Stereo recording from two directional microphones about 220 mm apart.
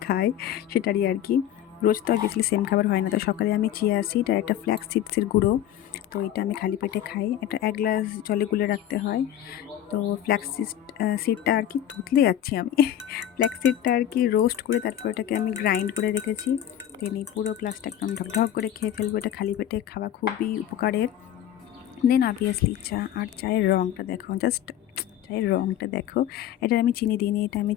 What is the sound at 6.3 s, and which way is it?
Speech, 45° left (ahead or behind).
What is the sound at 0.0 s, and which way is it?
Speech, 45° left (ahead or behind).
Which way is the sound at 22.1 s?
45° left (ahead or behind).